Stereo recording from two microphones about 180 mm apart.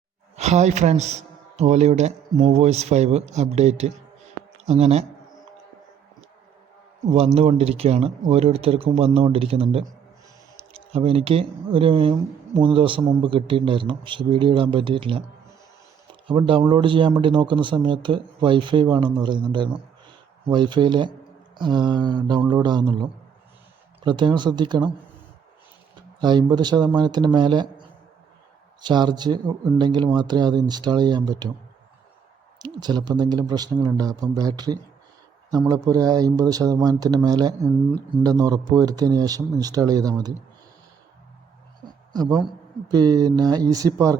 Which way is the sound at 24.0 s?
25° right (ahead or behind).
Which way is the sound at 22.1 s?
25° right (ahead or behind).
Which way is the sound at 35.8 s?
20° right (ahead or behind).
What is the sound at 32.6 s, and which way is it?
Speech, 25° right (ahead or behind).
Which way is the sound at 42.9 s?
20° right (ahead or behind).